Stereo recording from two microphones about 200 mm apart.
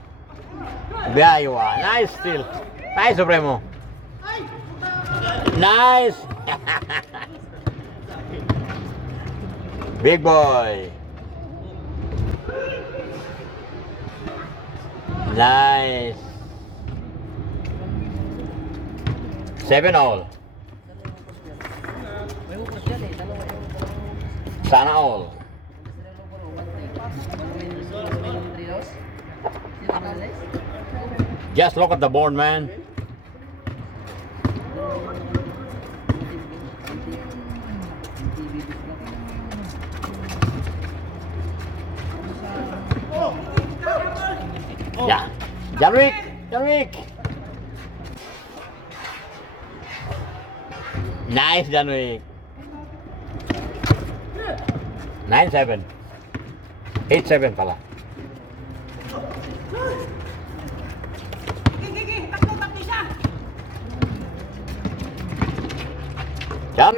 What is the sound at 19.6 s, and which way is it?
Speech, 55° right (ahead or behind).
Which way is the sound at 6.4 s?
20° right (ahead or behind).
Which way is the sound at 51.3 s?
25° left (ahead or behind).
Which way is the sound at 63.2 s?
35° left (ahead or behind).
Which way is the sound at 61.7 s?
Centre (ahead or behind).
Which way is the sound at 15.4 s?
15° left (ahead or behind).